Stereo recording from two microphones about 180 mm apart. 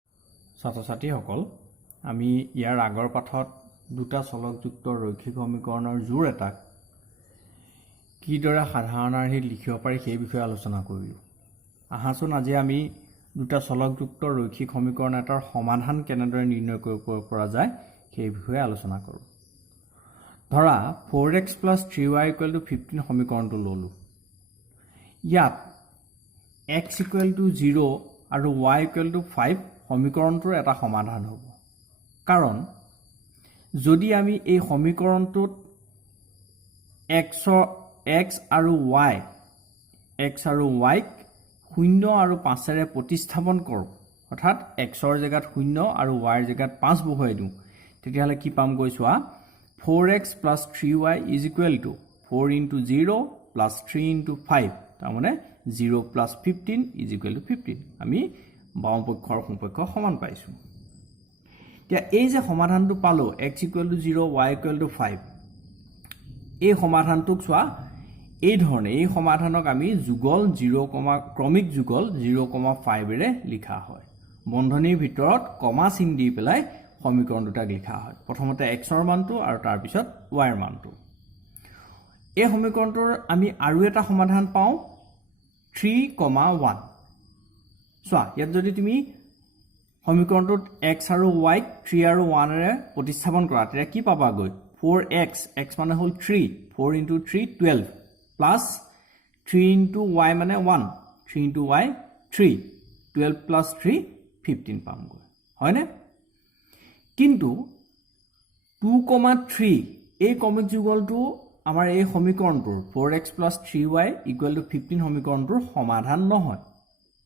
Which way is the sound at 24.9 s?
50° right (ahead or behind).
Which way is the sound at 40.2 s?
50° right (ahead or behind).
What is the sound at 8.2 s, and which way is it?
Speech, 45° right (ahead or behind).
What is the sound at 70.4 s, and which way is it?
Speech, 50° right (ahead or behind).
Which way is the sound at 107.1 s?
45° right (ahead or behind).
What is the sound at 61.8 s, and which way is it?
Speech, 45° right (ahead or behind).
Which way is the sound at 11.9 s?
45° right (ahead or behind).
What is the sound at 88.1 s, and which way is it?
Speech, 55° right (ahead or behind).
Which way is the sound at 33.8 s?
50° right (ahead or behind).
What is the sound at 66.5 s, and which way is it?
Speech, 50° right (ahead or behind).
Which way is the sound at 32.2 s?
50° right (ahead or behind).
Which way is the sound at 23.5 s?
50° right (ahead or behind).